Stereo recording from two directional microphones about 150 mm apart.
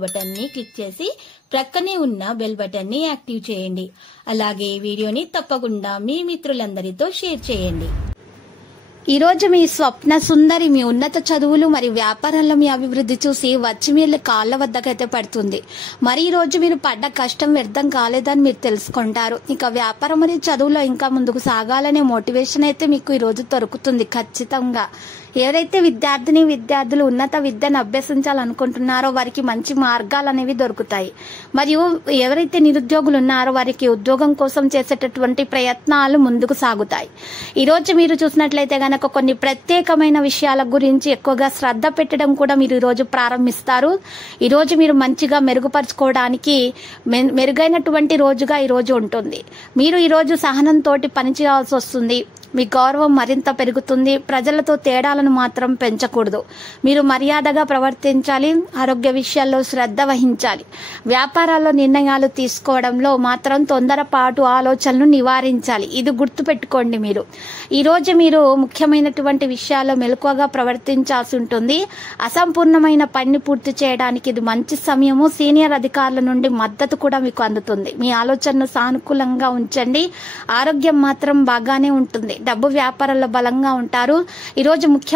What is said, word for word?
Button ని click చేసి ప్రక్కనే ఉన్న బెల్ బటన్ ని యాక్టివ్ చేయండి. అలాగే వీడియోని తప్పకుండా మీ మిత్రులందరితో షేర్ చేయండి. ఈ రోజు మీ స్వప్న సుందరి మీ ఉన్నత చదువులు మరియు వ్యాపారంలో మీ అభివృద్ధి చూసి వచ్చి మీరు కాళ్ళ వద్దకైతే పడుతుంది. మరి ఈ రోజు మీరు పడ్డ కష్టం వ్యర్థం కాలేదని మీరు తెలుసుకుంటారు. ఇక వ్యాపారం మరియు చదువులో ఇంకా ముందుకు సాగాలనే మోటివేషన్ అయితే మీకు ఈ రోజు దొరుకుతుంది ఖచ్చితంగా. ఎవరైతే విద్యార్థిని విద్యార్థులు ఉన్నత విద్యను అభ్యసించాలనుకుంటున్నారో వారికి మంచి మార్గాలు అనేవి దొరుకుతాయి. మరియు ఎవరైతే నిరుద్యోగులు ఉన్నారో వారికి ఉద్యోగం కోసం చేసేటటువంటి ప్రయత్నాలు ముందుకు సాగుతాయి. ఈ రోజు మీరు చూసినట్లయితే గనక కొన్ని ప్రత్యేకమైన విషయాల గురించి ఎక్కువగా శ్రద్ధ పెట్టడం కూడా మీరు ఈ రోజు ప్రారంభిస్తారు. ఈ రోజు మీరు మంచిగా మెరుగుపరచుకోవడానికి మెరుగైనటువంటి రోజుగా ఈ రోజు ఉంటుంది. మీరు ఈ రోజు సహనంతో పని చేయాల్సి వస్తుంది. మీ గౌరవం మరింత పెరుగుతుంది. ప్రజలతో తేడాలను మాత్రం పెంచకూడదు. మీరు మర్యాదగా ప్రవర్తించాలి. ఆరోగ్య విషయాల్లో శ్రద్ధ వహించాలి. వ్యాపారాల్లో నిర్ణయాలు తీసుకోవడంలో మాత్రం తొందరపాటు ఆలోచనలు నివారించాలి. ఇది గుర్తు పెట్టుకోండి. మీరు ఈ రోజు మీరు ముఖ్యమైనటువంటి విషయాల్లో మెలకువగా ప్రవర్తించాల్సి ఉంటుంది. అసంపూర్ణమైన పనిని పూర్తి చేయడానికి ఇది మంచి సమయము. సీనియర్ అధికారుల నుండి మద్దతు కూడా మీకు అందుతుంది. మీ ఆలోచనను సానుకూలంగా ఉంచండి. ఆరోగ్యం మాత్రం బాగానే ఉంటుంది. డబ్బు వ్యాపారంలో బలంగా ఉంటారు. ఈ రోజు ముఖ్య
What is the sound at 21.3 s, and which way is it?
A woman's voice, 25° left (ahead or behind).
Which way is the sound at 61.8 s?
5° left (ahead or behind).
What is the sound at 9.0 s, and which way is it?
A woman's voice, 5° left (ahead or behind).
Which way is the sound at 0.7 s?
35° left (ahead or behind).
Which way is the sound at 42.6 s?
Centre (ahead or behind).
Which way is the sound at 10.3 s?
25° left (ahead or behind).